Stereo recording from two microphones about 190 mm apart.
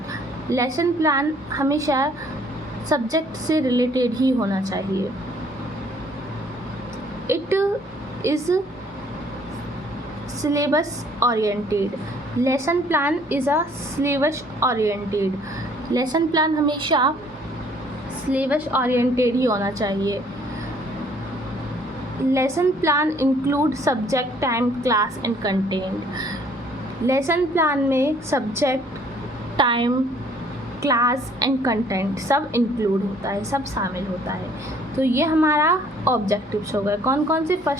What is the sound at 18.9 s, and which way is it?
A woman's voice, 15° right (ahead or behind).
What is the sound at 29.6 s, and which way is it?
A woman's voice, 25° right (ahead or behind).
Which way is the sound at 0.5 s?
15° right (ahead or behind).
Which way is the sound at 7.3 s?
15° right (ahead or behind).